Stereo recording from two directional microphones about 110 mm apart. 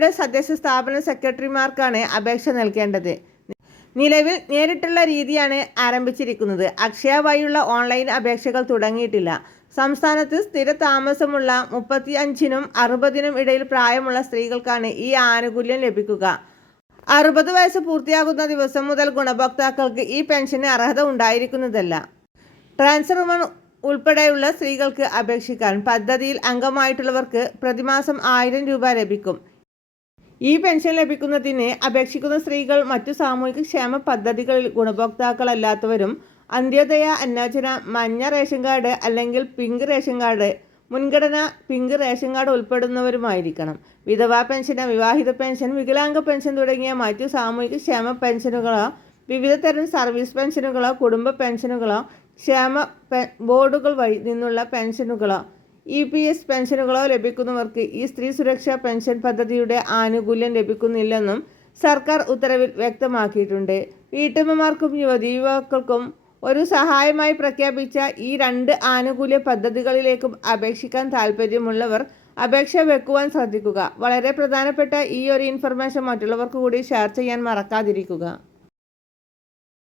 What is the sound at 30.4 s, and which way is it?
A woman's voice, 15° left (ahead or behind).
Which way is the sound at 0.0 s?
20° left (ahead or behind).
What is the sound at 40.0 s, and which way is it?
A woman's voice, 20° left (ahead or behind).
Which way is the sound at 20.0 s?
20° left (ahead or behind).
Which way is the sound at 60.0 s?
20° left (ahead or behind).